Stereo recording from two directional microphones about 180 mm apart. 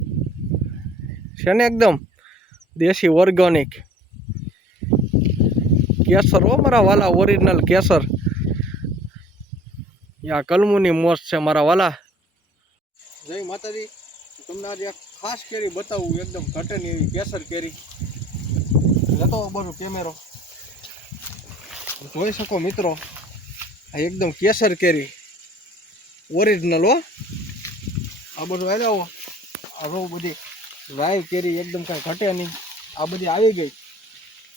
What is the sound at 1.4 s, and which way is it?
Speech, centre (ahead or behind).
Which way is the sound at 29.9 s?
35° left (ahead or behind).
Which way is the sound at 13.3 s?
30° left (ahead or behind).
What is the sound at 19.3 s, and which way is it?
Speech, 35° left (ahead or behind).